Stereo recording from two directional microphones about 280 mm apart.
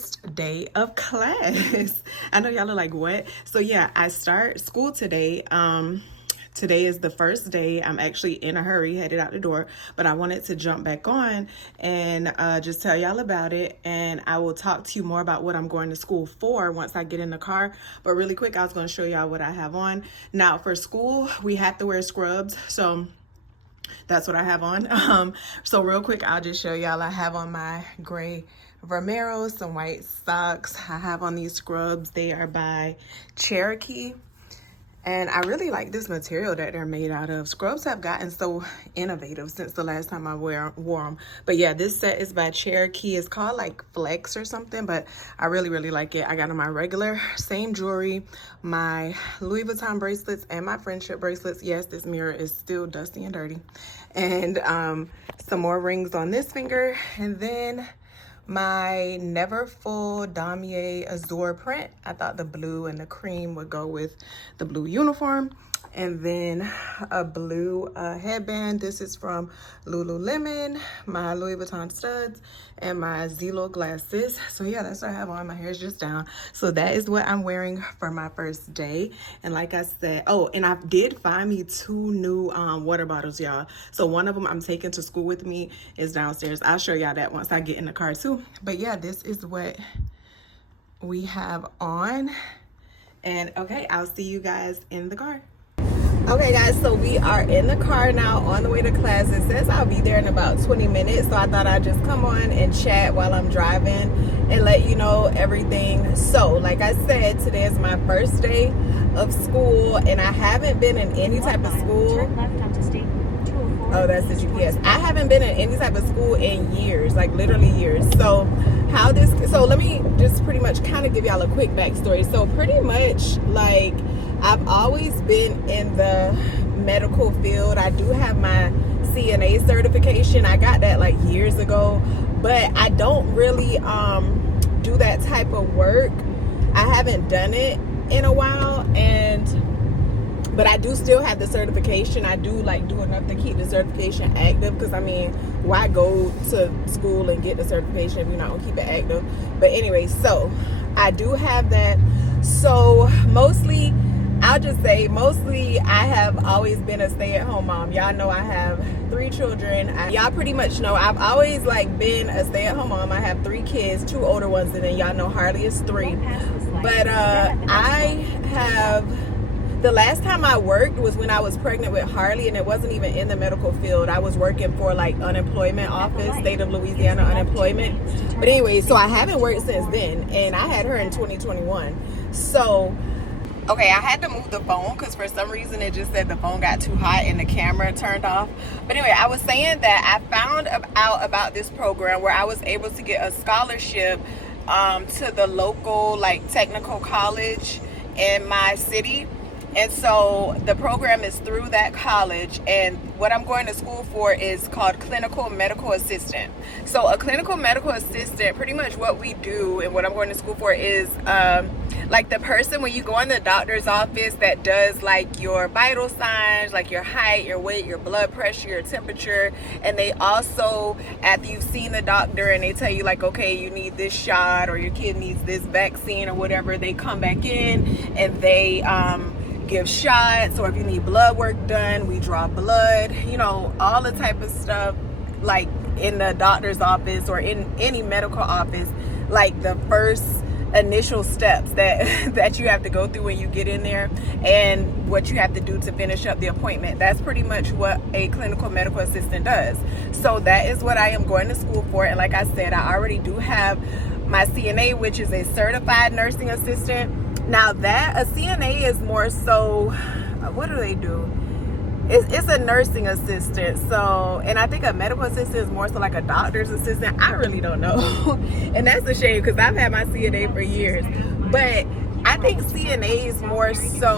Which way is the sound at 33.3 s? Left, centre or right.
Centre.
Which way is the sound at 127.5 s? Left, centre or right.
Centre.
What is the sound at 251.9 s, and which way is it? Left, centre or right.
Speech, centre.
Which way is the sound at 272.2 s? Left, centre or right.
Centre.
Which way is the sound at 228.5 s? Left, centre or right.
Centre.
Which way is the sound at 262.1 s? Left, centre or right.
Centre.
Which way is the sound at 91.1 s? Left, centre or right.
Centre.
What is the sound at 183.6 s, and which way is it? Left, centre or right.
Speech, centre.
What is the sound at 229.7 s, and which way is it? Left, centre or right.
Speech, centre.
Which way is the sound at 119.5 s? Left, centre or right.
Centre.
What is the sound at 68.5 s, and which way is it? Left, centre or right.
A woman's voice, centre.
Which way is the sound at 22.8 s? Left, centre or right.
Right.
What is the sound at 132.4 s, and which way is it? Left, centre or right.
Speech, centre.